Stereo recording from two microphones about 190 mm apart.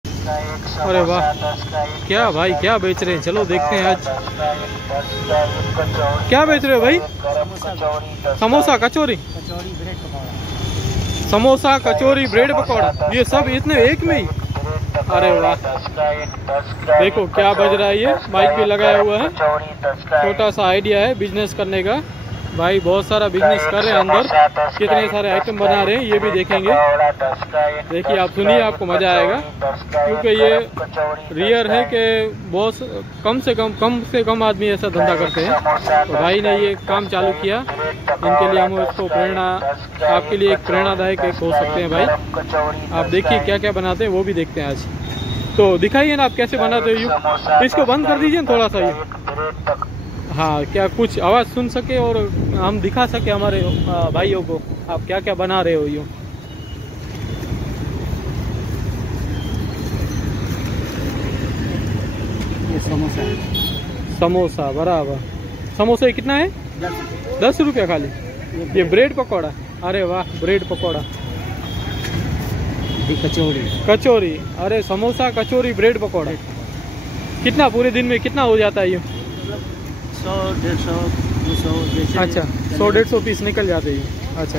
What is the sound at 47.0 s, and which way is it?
Speech, 25° right (ahead or behind).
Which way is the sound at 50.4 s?
5° left (ahead or behind).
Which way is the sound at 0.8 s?
5° right (ahead or behind).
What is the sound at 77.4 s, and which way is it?
Speech, 5° right (ahead or behind).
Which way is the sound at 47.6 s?
10° left (ahead or behind).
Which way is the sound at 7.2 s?
25° right (ahead or behind).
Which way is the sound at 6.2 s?
10° right (ahead or behind).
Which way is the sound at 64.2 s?
10° right (ahead or behind).